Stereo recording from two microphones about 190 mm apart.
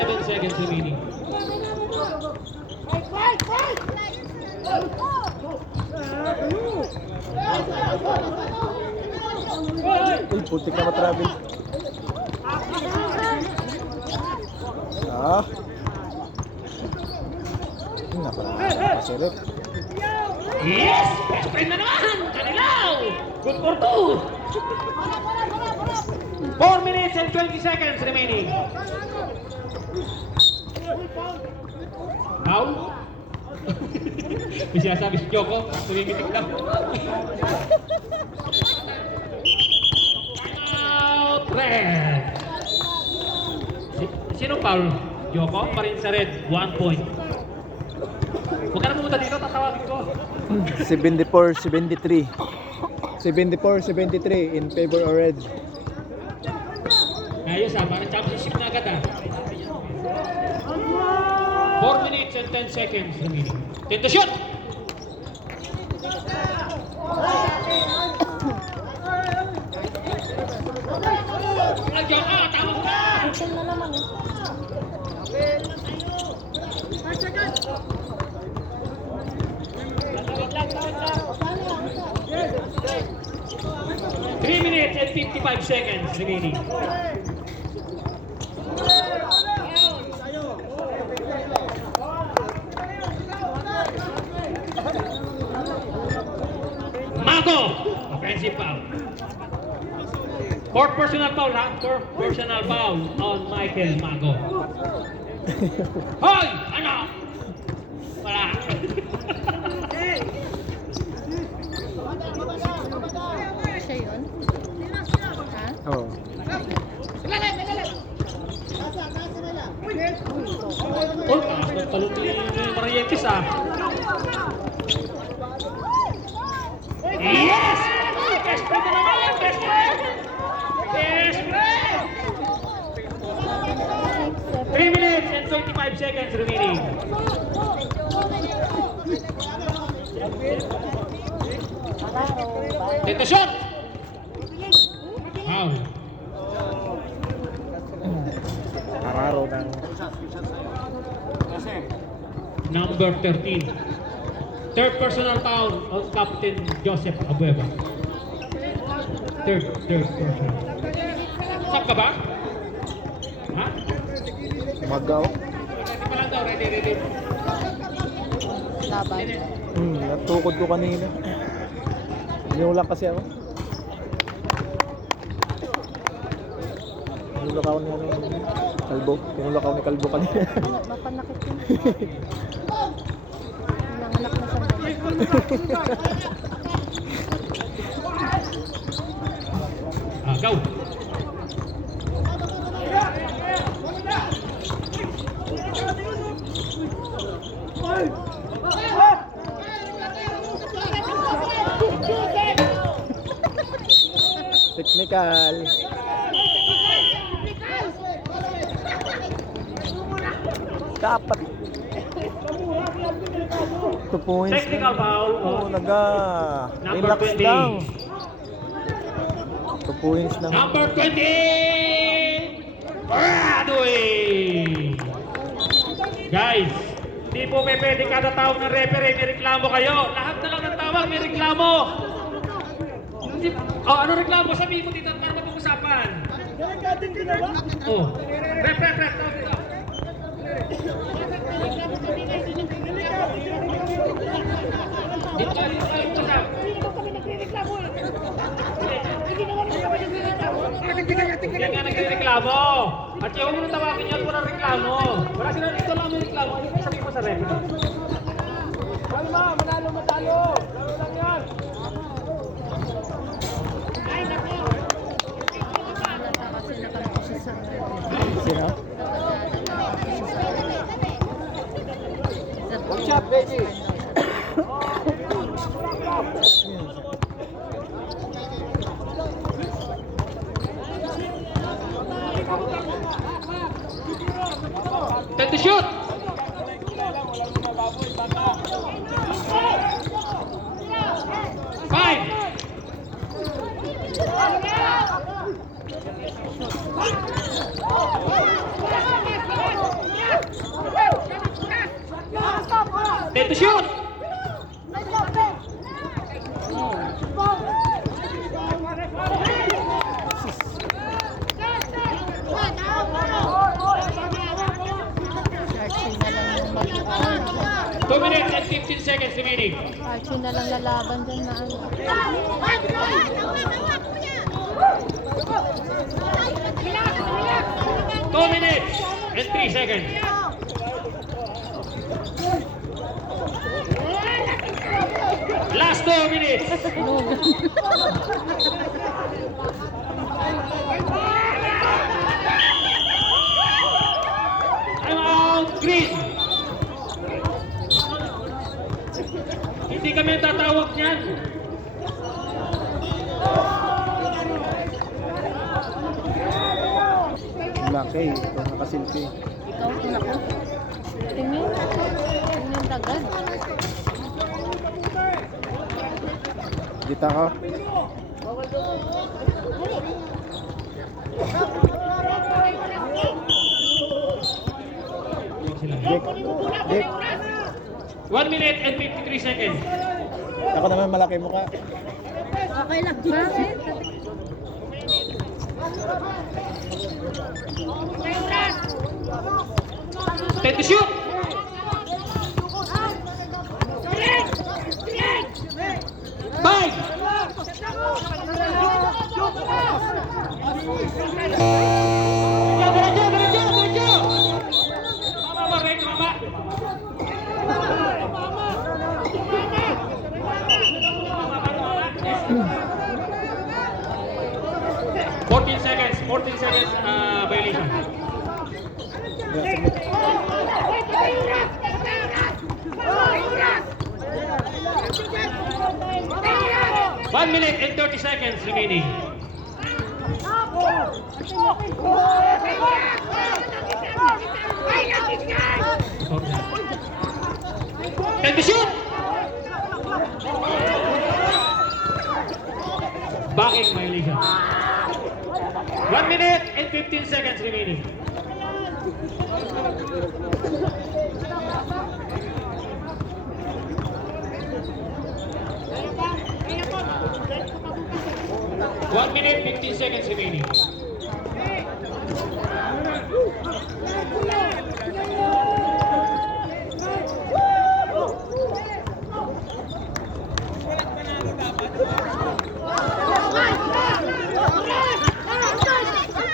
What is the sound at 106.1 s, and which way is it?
Speech, 35° right (ahead or behind).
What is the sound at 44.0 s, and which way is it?
Speech, centre (ahead or behind).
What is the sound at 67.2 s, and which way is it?
Basketball bounce, 15° left (ahead or behind).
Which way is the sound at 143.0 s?
35° left (ahead or behind).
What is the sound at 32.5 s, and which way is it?
A man's voice, 30° left (ahead or behind).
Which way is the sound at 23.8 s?
Centre (ahead or behind).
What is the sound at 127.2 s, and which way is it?
Run, centre (ahead or behind).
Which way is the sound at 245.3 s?
55° left (ahead or behind).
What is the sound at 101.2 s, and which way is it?
Speech, 35° right (ahead or behind).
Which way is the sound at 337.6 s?
65° left (ahead or behind).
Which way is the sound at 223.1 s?
20° left (ahead or behind).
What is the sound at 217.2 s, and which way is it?
A man's voice, 10° left (ahead or behind).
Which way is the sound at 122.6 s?
5° left (ahead or behind).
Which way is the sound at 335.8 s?
40° right (ahead or behind).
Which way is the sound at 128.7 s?
35° right (ahead or behind).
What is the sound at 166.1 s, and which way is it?
Speech, 35° left (ahead or behind).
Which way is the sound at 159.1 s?
35° left (ahead or behind).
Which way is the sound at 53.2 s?
40° left (ahead or behind).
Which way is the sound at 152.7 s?
35° left (ahead or behind).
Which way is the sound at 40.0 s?
30° left (ahead or behind).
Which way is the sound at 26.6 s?
15° left (ahead or behind).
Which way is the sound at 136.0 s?
Centre (ahead or behind).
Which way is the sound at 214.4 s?
10° left (ahead or behind).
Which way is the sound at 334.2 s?
45° right (ahead or behind).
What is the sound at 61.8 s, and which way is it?
Speech, 25° left (ahead or behind).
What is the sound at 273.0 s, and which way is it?
Basketball bounce, 35° left (ahead or behind).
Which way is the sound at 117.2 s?
Centre (ahead or behind).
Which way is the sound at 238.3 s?
55° left (ahead or behind).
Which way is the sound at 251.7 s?
10° left (ahead or behind).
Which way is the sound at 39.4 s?
30° left (ahead or behind).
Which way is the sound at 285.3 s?
25° right (ahead or behind).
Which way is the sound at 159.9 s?
35° left (ahead or behind).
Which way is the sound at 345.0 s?
35° right (ahead or behind).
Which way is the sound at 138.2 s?
55° left (ahead or behind).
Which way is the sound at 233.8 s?
15° left (ahead or behind).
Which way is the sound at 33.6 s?
30° left (ahead or behind).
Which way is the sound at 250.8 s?
55° left (ahead or behind).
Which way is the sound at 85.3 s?
35° right (ahead or behind).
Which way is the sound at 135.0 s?
15° right (ahead or behind).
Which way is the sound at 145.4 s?
35° left (ahead or behind).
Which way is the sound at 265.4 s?
40° right (ahead or behind).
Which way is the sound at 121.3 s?
35° left (ahead or behind).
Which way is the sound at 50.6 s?
Centre (ahead or behind).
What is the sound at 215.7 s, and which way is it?
Speech, 10° right (ahead or behind).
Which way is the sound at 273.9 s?
35° right (ahead or behind).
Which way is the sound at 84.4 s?
30° right (ahead or behind).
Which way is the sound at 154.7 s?
35° left (ahead or behind).